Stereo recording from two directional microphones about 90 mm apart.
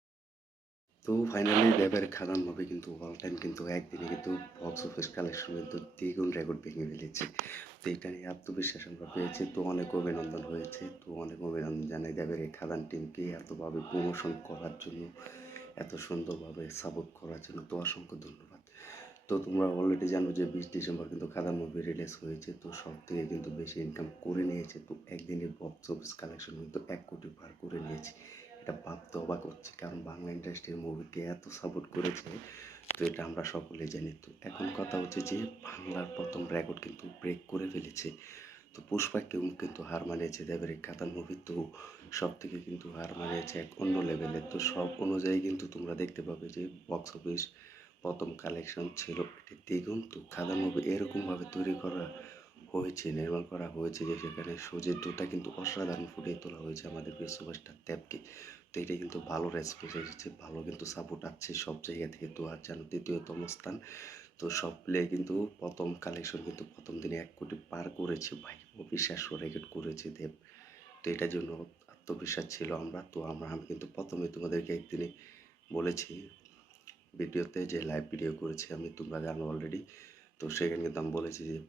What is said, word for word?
তো ফাইনালি র্যাবের খাদান মুভি কিন্তু অল টাইম কিন্তু একদিনে কিন্তু বক্স অফিস কালেকশন কিন্তু দ্বিগুণ রেকর্ড ভেঙে ফেলেছে। তো এটা নিয়ে আত্মবিশ্বাস আমরা পেয়েছি, তো অনেক অভিনন্দন হয়েছে। তো অনেক অভিনন্দন জানাই র্যাবের এই খাদান টিমকে এতভাবে প্রমোশন করার জন্য, এত সুন্দরভাবে সাপোর্ট করার জন্য, তো অসংখ্য ধন্যবাদ। তো তোমরা অলরেডি জানো যে বিশ ডিসেম্বর কিন্তু খাদান মুভি রিলিজ হয়েছে, তো সব থেকে কিন্তু বেশি ইনকাম করে নিয়েছে। তো একদিনের বক্স অফিস কালেকশন কিন্তু এক কোটি পার করে নিয়েছে। এটা ভাবতে অবাক হচ্ছে, কারণ বাংলা ইন্ডাস্ট্রির মুভিকে এত সাপোর্ট করেছে, তো এটা আমরা সকলে জানি। তো এখন কথা হচ্ছে যে বাংলার প্রথম রেকর্ড কিন্তু ব্রেক করে ফেলেছে। তো পুষ্পাকেও কিন্তু হার মানিয়েছে দেবের খাদান মুভি, তো সব থেকে কিন্তু হার মানিয়েছে এক অন্য লেভেলের। তো সব অনুযায়ী কিন্তু তোমরা দেখতে পাবে যে বক্স অফিস প্রথম কালেকশন ছিল এটি দ্বিগুণ। তো খাদান মুভি এরকমভাবে তৈরি করা হয়েছে, নির্মাণ করা হয়েছে যে সেখানে সুজিত দুটা কিন্তু অসাধারণ ফুটিয়ে তোলা হয়েছে আমাদের প্রিয় সুপারস্টার দেবকে। তো এটা কিন্তু ভালো রেসপন্স এসেছে, ভালো কিন্তু সাপোর্ট আসছে সব জায়গা থেকে। তো আর যেন দ্বিতীয়তম স্থান, তো সব প্লে কিন্তু প্রথম কালেকশন কিন্তু প্রথম দিনে এক কোটি পার করেছে ভাই, অবিশ্বাস্য রেকর্ড করেছে দেব। তো এটার জন্য আত্মবিশ্বাস ছিল আমরা। তো আমরা আমি কিন্তু প্রথমে তোমাদেরকে একদিনে বলেছি ভিডিওতে যে লাইভ ভিডিও করেছি আমি, তোমরা জানো অলরেডি। তো সেখানে কিন্তু আমি বলেছি যে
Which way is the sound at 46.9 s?
35° left (ahead or behind).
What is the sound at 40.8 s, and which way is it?
Speech, 35° left (ahead or behind).